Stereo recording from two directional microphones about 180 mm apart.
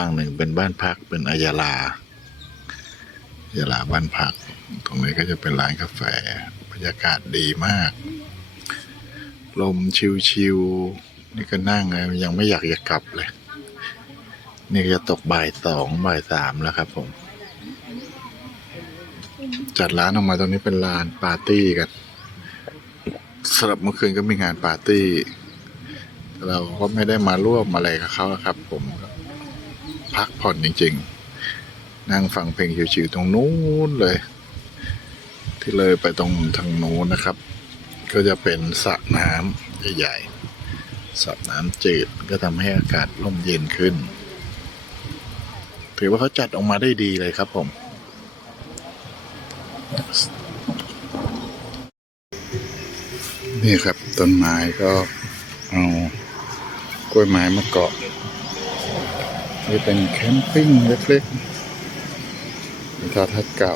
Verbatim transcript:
ฝั่งหนึ่งเป็นบ้านพักเป็นอัยาลาอัยาลาบ้านพักตรงนี้ก็จะเป็นร้านกาแฟบรรยากาศดีมากลมชิวๆนี่ก็นั่งยังไม่อยากจะกลับเลยนี่จะตกบ่ายสองบ่ายสามแล้วครับผมจัดร้านออกมาตรงนี้เป็นลานปาร์ตี้กันสำหรับเมื่อคืนก็มีงานปาร์ตี้เราก็ไม่ได้มาร่วมอะไรกับเขาแล้วครับผมพักผ่อนจริงๆนั่งฟังเพลงชิวๆตรงนู้นเลยที่เลยไปตรงทางนู้นนะครับก็จะเป็นสระน้ำใหญ่ๆสระน้ำจืดก็ทำให้อากาศร่มเย็นขึ้นถือว่าเขาจัดออกมาได้ดีเลยครับผมนี่ครับต้นไม้ก็เอากล้วยไม้มาเกาะนี่เป็นแคมปิ้งเล็กๆมีทอทัศน์เก่า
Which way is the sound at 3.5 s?
Centre (ahead or behind).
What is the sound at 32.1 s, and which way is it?
Speech, 5° left (ahead or behind).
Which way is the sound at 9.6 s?
5° left (ahead or behind).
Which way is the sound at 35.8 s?
5° left (ahead or behind).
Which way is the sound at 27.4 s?
20° left (ahead or behind).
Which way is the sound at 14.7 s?
5° left (ahead or behind).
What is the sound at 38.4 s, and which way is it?
Speech, centre (ahead or behind).